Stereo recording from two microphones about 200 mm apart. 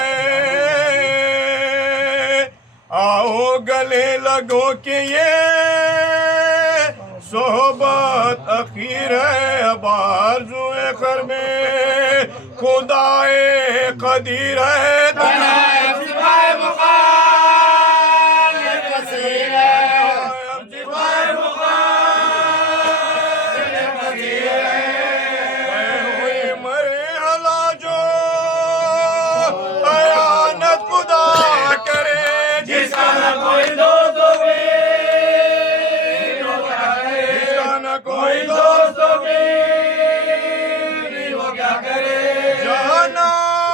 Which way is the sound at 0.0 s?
5° right (ahead or behind).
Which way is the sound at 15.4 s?
35° left (ahead or behind).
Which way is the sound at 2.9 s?
5° right (ahead or behind).